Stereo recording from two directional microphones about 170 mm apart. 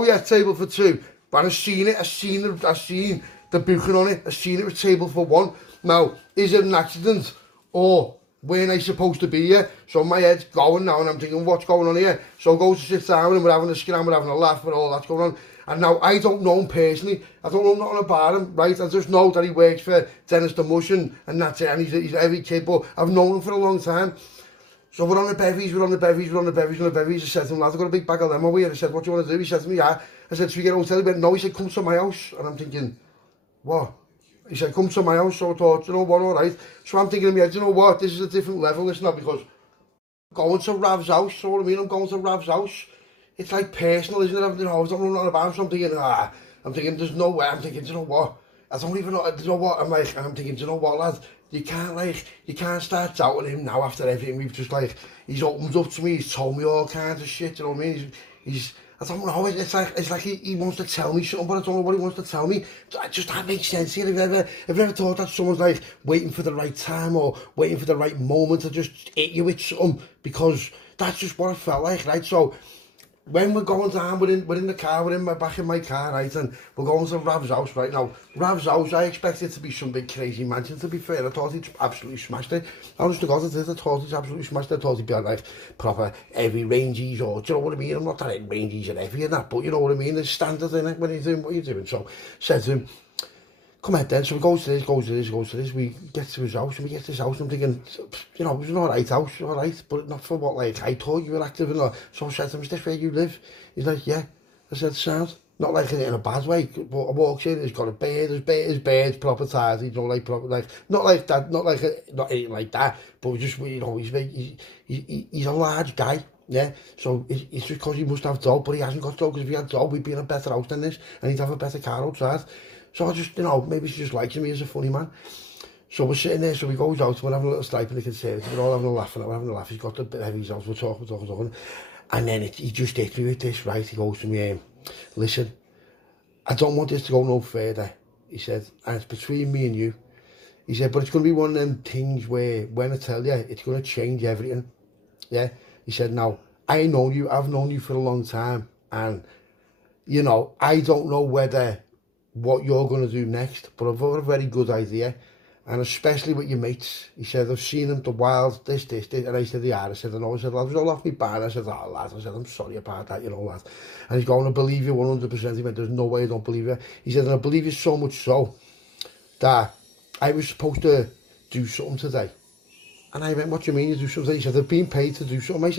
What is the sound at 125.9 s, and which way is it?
Speech, 25° left (ahead or behind).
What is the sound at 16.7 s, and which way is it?
Speech, 25° left (ahead or behind).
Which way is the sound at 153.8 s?
20° left (ahead or behind).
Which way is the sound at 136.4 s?
30° left (ahead or behind).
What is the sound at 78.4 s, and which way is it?
Speech, 25° left (ahead or behind).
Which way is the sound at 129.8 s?
20° left (ahead or behind).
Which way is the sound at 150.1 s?
30° left (ahead or behind).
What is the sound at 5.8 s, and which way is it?
Speech, 30° left (ahead or behind).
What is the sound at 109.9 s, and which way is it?
Speech, 25° left (ahead or behind).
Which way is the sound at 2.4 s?
30° left (ahead or behind).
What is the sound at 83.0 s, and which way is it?
Speech, 20° left (ahead or behind).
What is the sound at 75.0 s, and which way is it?
Speech, 30° left (ahead or behind).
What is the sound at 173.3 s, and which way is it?
Speech, 25° left (ahead or behind).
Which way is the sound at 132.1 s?
30° left (ahead or behind).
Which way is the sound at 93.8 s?
25° left (ahead or behind).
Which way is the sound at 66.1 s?
30° left (ahead or behind).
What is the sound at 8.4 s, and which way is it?
Speech, 30° left (ahead or behind).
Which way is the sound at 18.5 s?
25° left (ahead or behind).